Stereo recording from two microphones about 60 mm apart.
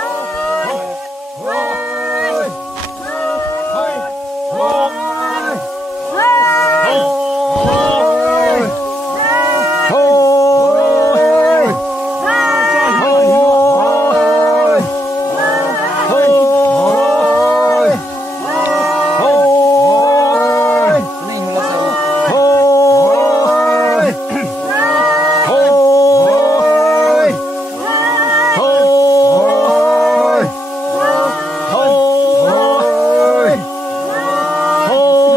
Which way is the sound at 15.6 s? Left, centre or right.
Left.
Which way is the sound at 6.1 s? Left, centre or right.
Left.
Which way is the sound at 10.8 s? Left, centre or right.
Left.